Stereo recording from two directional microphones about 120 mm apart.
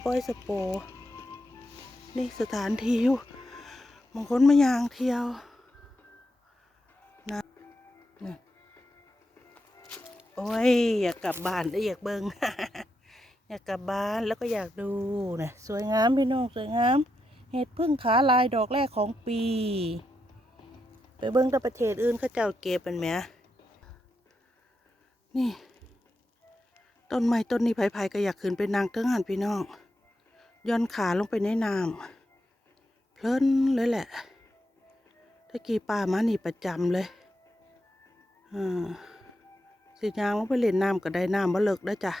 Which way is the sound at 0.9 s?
25° left (ahead or behind).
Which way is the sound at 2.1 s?
Centre (ahead or behind).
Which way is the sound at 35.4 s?
5° right (ahead or behind).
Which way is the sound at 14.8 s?
15° right (ahead or behind).